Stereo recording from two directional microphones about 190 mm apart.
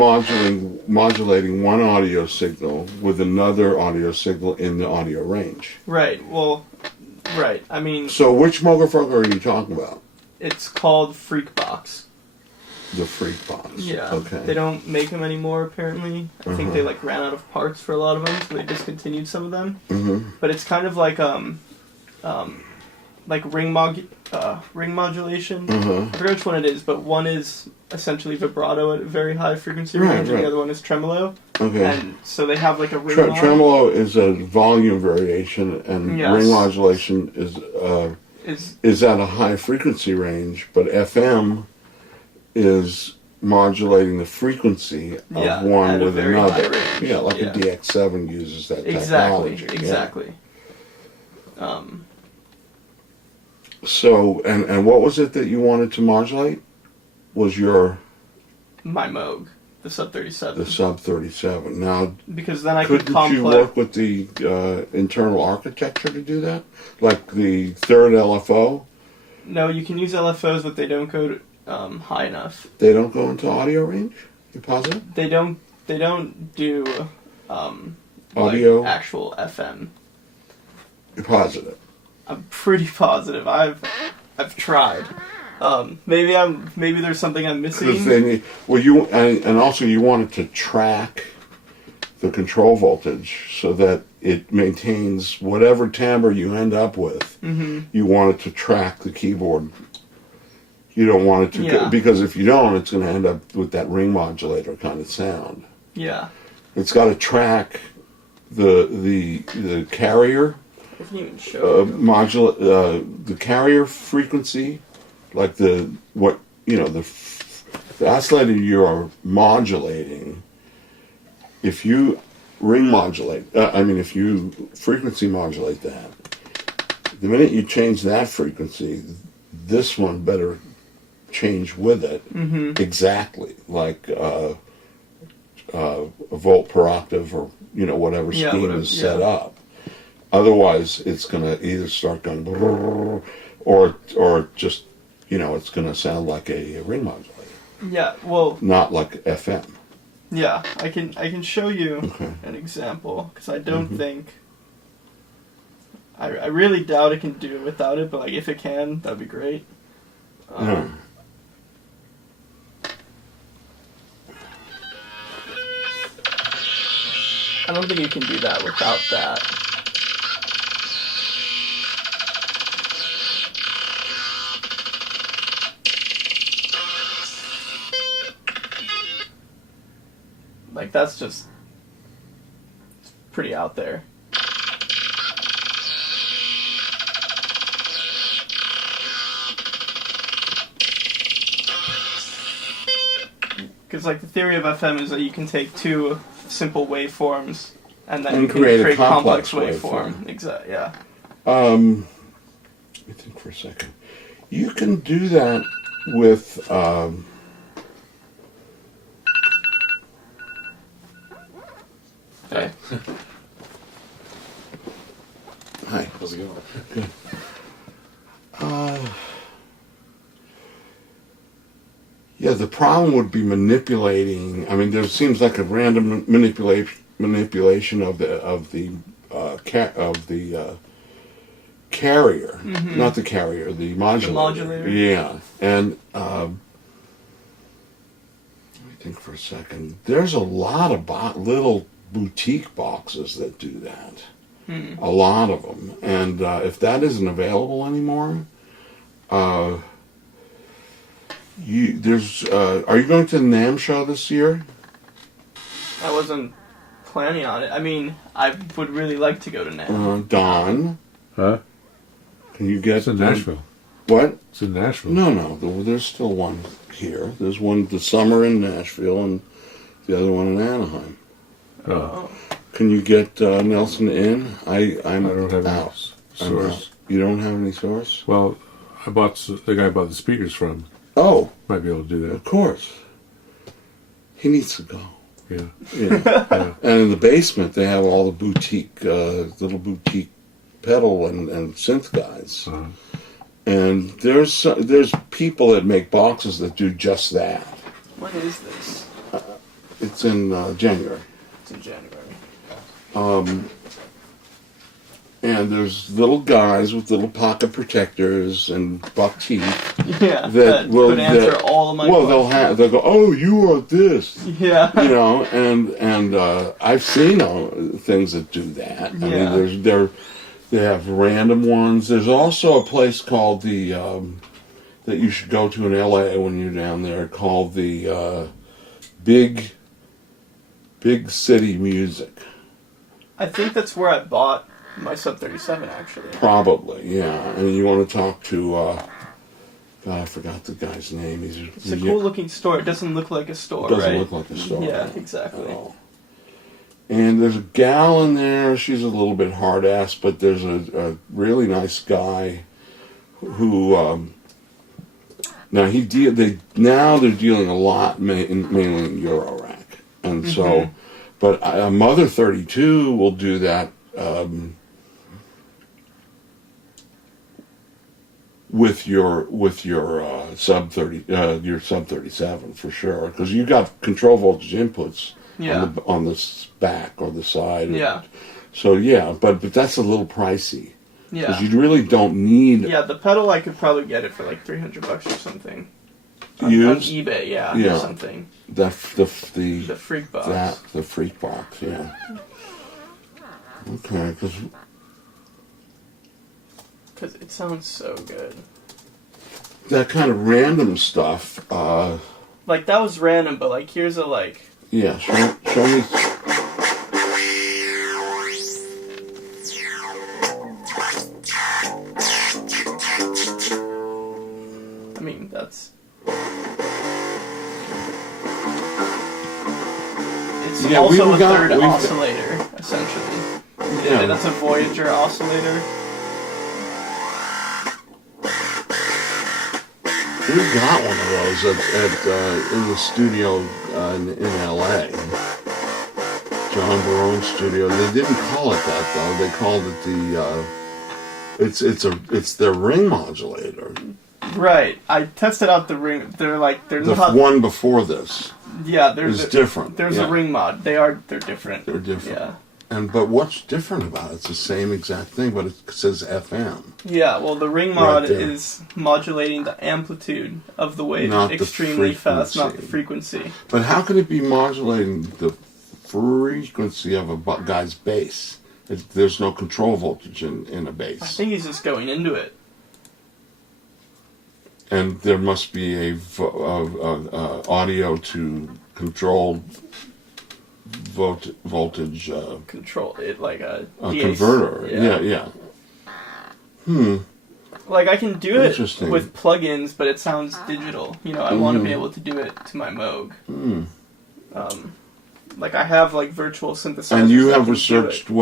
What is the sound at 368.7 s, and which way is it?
Speech, 45° left (ahead or behind).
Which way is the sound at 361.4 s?
50° left (ahead or behind).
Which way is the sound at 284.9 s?
60° left (ahead or behind).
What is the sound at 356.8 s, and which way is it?
Speech, 50° left (ahead or behind).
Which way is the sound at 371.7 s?
50° left (ahead or behind).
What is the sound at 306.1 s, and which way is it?
Speech, 55° left (ahead or behind).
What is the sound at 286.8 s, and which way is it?
Speech, 55° left (ahead or behind).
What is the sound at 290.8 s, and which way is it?
Speech, 55° left (ahead or behind).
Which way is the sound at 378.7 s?
50° left (ahead or behind).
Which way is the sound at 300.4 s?
50° left (ahead or behind).